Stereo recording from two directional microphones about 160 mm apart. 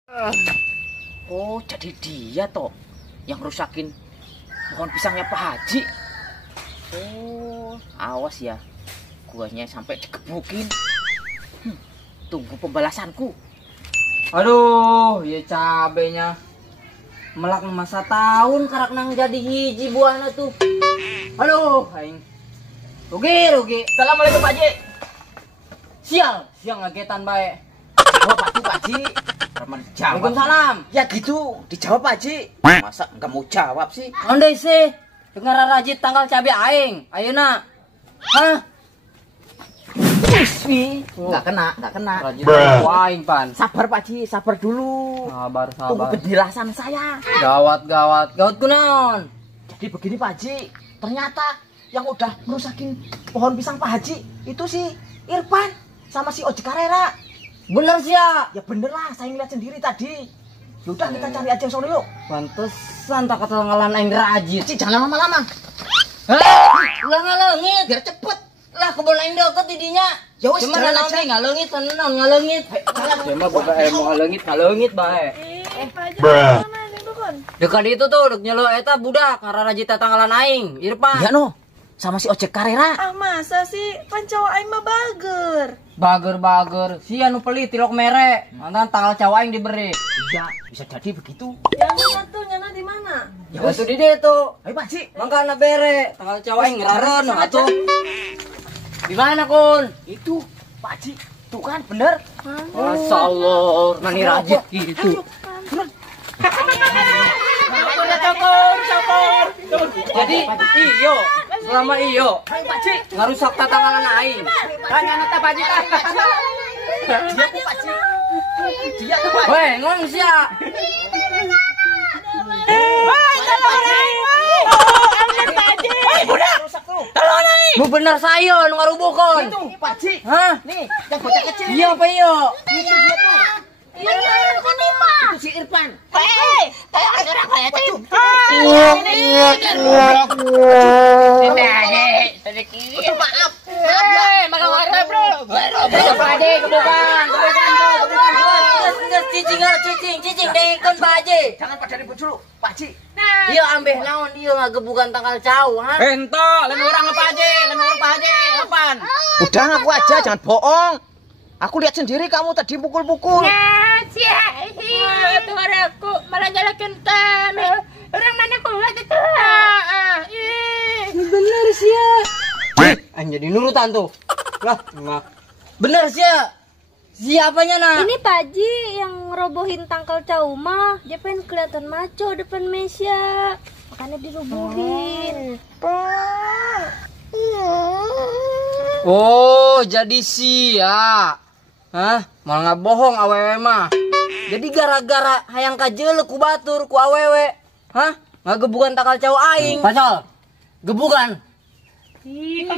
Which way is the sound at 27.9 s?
Centre (ahead or behind).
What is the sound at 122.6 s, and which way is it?
Speech, 30° left (ahead or behind).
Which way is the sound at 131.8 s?
15° right (ahead or behind).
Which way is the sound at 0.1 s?
10° left (ahead or behind).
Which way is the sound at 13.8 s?
Centre (ahead or behind).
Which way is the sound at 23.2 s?
10° left (ahead or behind).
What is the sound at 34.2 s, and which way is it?
A woman's voice, 15° left (ahead or behind).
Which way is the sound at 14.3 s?
10° left (ahead or behind).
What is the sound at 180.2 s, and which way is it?
A woman's voice, 10° left (ahead or behind).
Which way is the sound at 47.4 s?
15° left (ahead or behind).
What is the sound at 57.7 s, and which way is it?
Speech, 20° left (ahead or behind).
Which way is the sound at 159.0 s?
Centre (ahead or behind).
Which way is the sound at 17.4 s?
5° left (ahead or behind).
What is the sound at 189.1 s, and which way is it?
A man's voice, 5° left (ahead or behind).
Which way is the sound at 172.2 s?
Centre (ahead or behind).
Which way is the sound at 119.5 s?
Centre (ahead or behind).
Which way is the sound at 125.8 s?
Centre (ahead or behind).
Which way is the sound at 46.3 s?
10° right (ahead or behind).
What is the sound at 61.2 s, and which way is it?
Speech, 5° right (ahead or behind).